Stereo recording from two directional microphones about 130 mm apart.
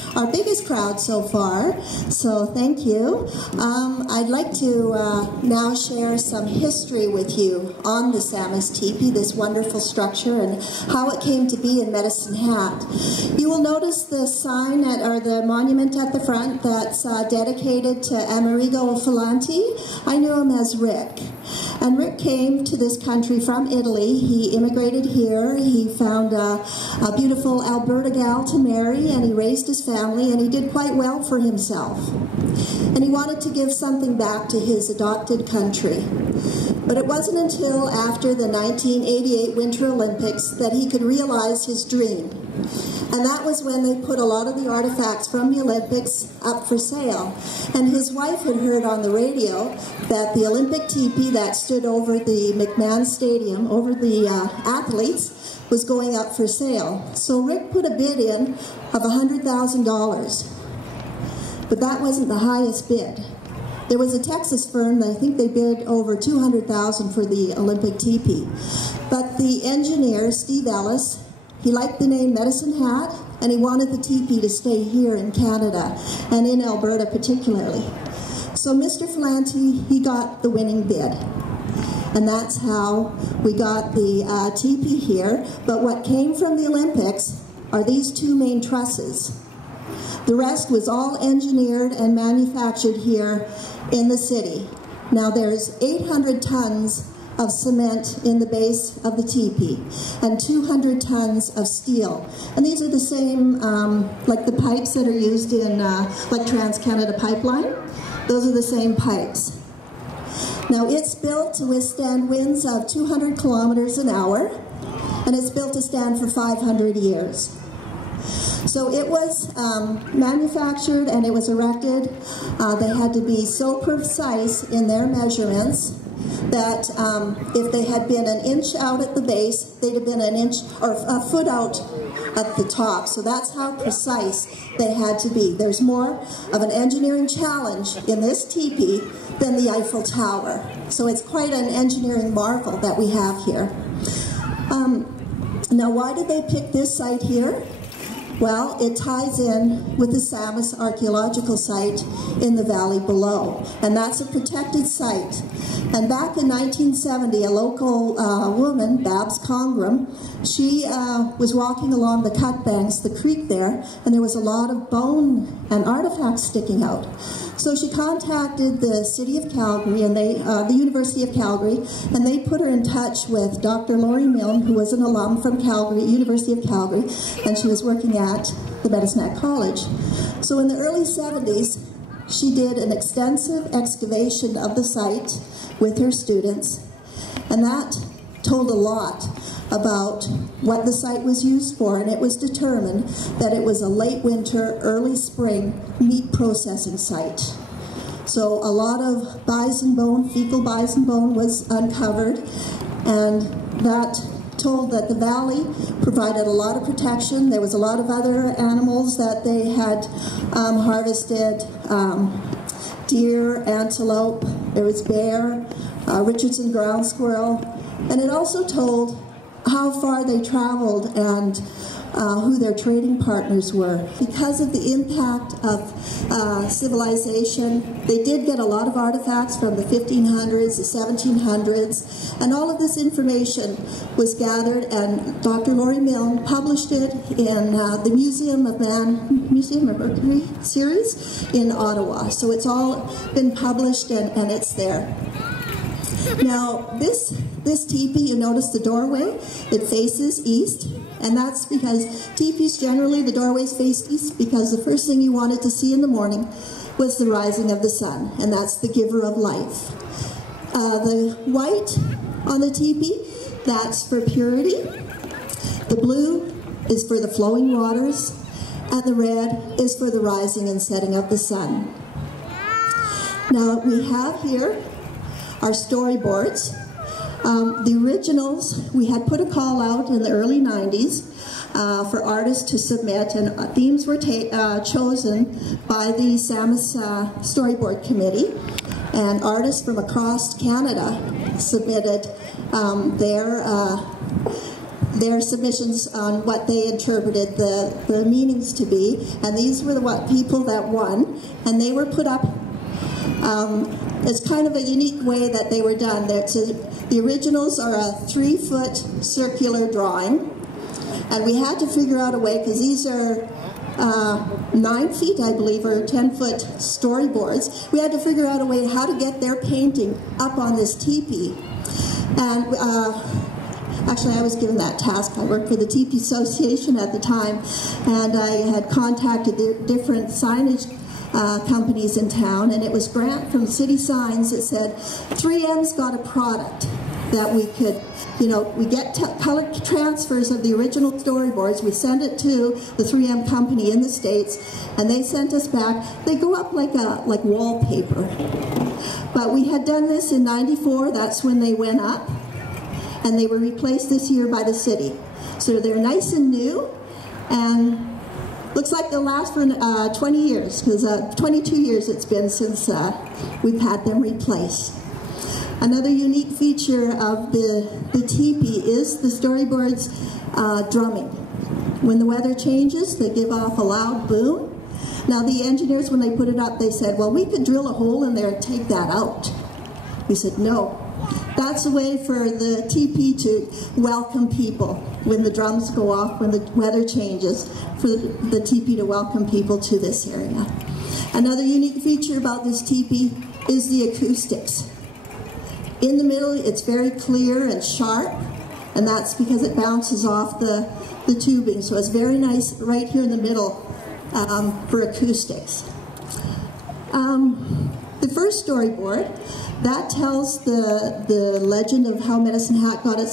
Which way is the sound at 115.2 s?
35° left (ahead or behind).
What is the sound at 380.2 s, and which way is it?
A woman's voice, 40° left (ahead or behind).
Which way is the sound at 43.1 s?
35° left (ahead or behind).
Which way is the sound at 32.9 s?
35° left (ahead or behind).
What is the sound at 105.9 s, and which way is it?
A woman's voice, 20° left (ahead or behind).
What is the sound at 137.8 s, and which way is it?
A woman's voice, 35° left (ahead or behind).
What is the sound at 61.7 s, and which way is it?
A woman's voice, 35° left (ahead or behind).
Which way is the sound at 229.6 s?
40° left (ahead or behind).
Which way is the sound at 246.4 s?
40° left (ahead or behind).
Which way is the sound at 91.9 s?
35° left (ahead or behind).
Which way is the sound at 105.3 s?
60° left (ahead or behind).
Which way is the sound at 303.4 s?
40° left (ahead or behind).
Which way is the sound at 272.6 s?
45° left (ahead or behind).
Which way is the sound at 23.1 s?
35° left (ahead or behind).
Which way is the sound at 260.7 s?
40° left (ahead or behind).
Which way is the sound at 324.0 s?
40° left (ahead or behind).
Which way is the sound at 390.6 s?
40° left (ahead or behind).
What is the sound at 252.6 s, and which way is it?
Speech, 40° left (ahead or behind).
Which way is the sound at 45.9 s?
35° left (ahead or behind).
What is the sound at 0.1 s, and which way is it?
A woman's voice, 35° left (ahead or behind).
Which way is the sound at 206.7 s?
35° left (ahead or behind).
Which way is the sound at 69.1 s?
35° left (ahead or behind).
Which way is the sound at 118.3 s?
35° left (ahead or behind).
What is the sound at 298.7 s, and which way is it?
A woman's voice, 40° left (ahead or behind).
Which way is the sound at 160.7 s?
35° left (ahead or behind).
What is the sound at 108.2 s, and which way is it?
A woman's voice, 25° left (ahead or behind).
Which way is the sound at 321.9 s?
40° left (ahead or behind).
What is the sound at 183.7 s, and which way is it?
A woman's voice, 35° left (ahead or behind).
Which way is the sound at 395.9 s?
40° left (ahead or behind).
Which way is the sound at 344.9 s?
40° left (ahead or behind).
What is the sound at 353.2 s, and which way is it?
A woman's voice, 40° left (ahead or behind).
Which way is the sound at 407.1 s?
40° left (ahead or behind).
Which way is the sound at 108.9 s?
40° left (ahead or behind).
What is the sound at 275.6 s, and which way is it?
A woman's voice, 40° left (ahead or behind).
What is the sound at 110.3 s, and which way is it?
A woman's voice, 35° left (ahead or behind).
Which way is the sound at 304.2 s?
40° left (ahead or behind).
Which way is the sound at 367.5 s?
40° left (ahead or behind).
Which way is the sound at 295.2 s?
40° left (ahead or behind).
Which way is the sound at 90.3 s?
35° left (ahead or behind).